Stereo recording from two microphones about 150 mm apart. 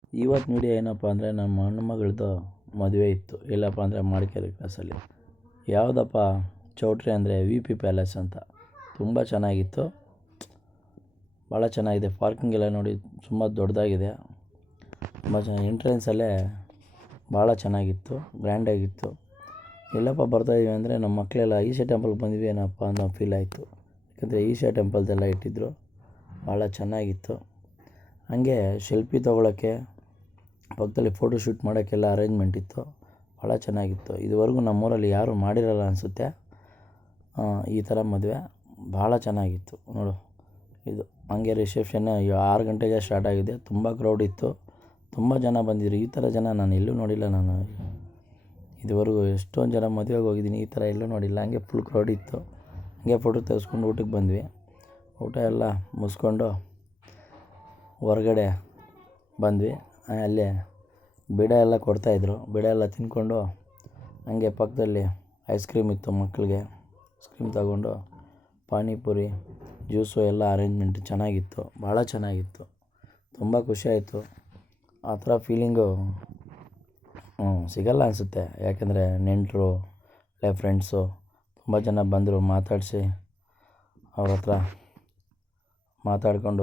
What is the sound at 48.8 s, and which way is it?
Speech, 15° left (ahead or behind).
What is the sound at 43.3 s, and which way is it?
Speech, 15° left (ahead or behind).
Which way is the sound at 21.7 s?
15° left (ahead or behind).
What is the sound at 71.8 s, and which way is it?
Speech, 25° left (ahead or behind).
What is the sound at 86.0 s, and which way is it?
Speech, 10° left (ahead or behind).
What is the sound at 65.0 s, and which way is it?
Speech, 20° left (ahead or behind).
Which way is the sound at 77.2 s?
10° left (ahead or behind).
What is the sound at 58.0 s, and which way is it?
Speech, 10° left (ahead or behind).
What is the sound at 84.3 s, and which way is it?
Speech, 5° left (ahead or behind).